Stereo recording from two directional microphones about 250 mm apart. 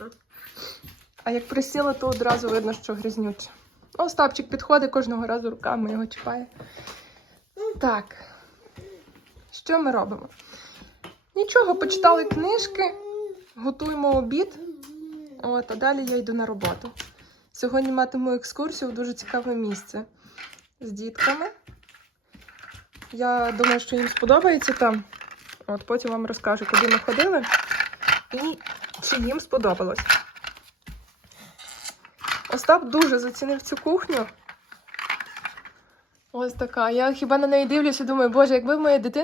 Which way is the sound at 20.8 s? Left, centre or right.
Centre.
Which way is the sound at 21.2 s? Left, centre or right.
Centre.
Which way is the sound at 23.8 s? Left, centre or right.
Right.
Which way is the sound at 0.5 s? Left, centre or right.
Centre.